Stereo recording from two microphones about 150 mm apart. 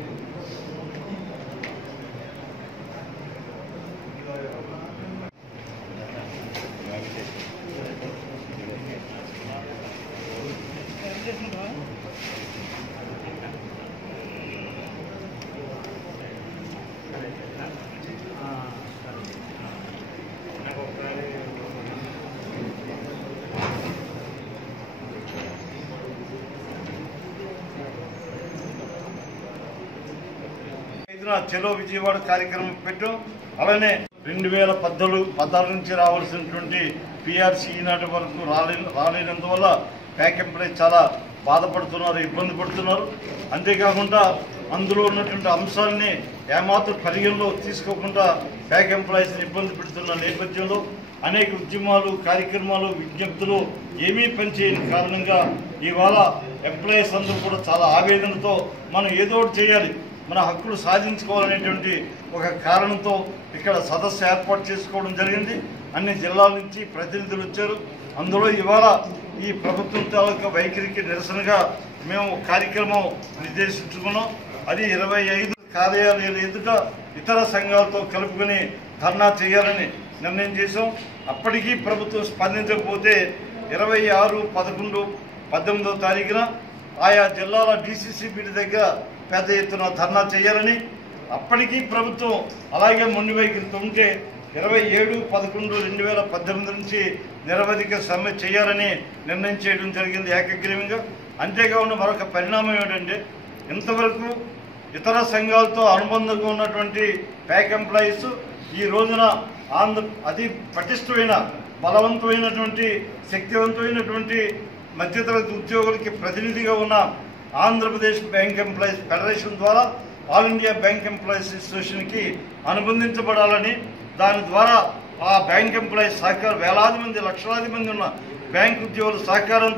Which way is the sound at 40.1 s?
25° left (ahead or behind).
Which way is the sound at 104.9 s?
5° left (ahead or behind).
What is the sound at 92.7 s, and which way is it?
A man's voice, 35° left (ahead or behind).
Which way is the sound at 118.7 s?
25° left (ahead or behind).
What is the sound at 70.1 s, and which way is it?
A man's voice, 15° left (ahead or behind).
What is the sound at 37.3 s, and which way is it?
A man's voice, 25° left (ahead or behind).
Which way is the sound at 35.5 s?
25° left (ahead or behind).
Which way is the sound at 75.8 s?
15° left (ahead or behind).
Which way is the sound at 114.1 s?
10° right (ahead or behind).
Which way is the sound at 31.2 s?
15° left (ahead or behind).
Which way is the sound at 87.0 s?
10° left (ahead or behind).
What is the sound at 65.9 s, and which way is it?
A man's voice, 25° left (ahead or behind).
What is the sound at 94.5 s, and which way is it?
A man's voice, 40° left (ahead or behind).